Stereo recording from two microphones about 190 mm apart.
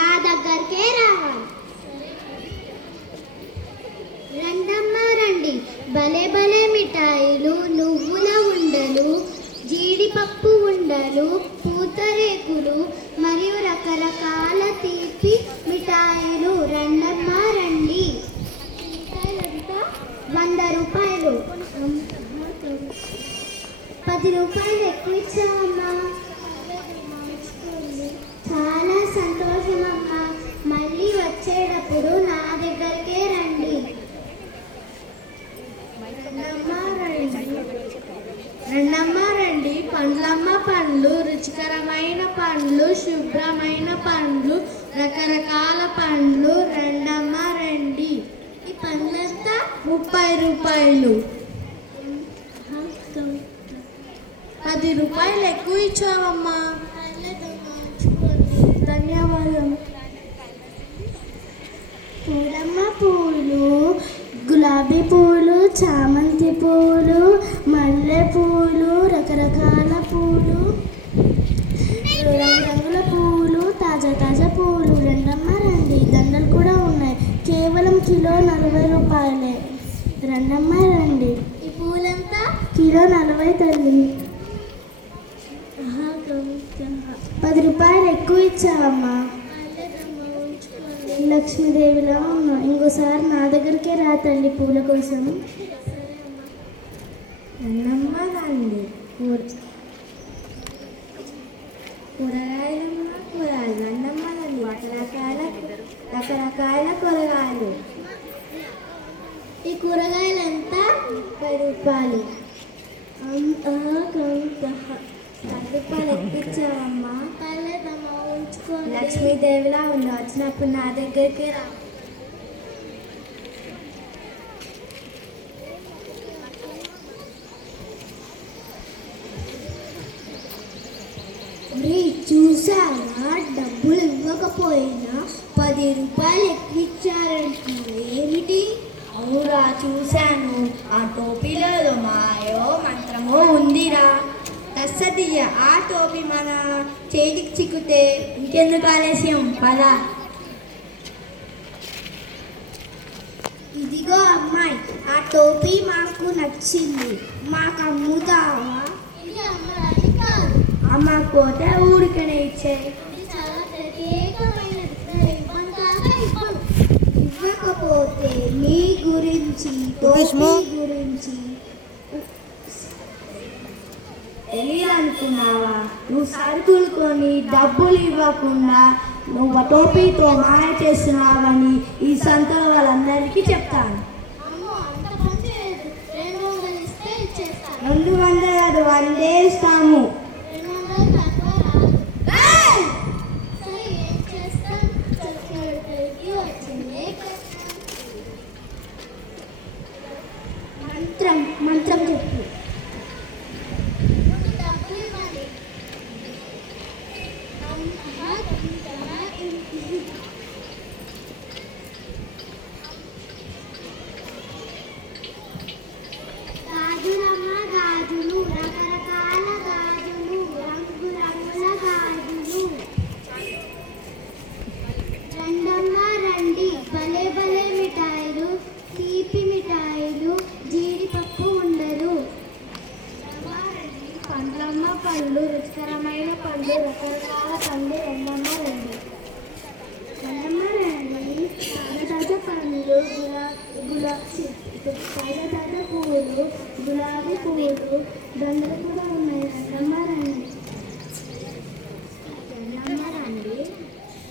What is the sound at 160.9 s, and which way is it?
Speech, 55° right (ahead or behind).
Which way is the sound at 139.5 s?
45° right (ahead or behind).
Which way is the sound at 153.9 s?
60° right (ahead or behind).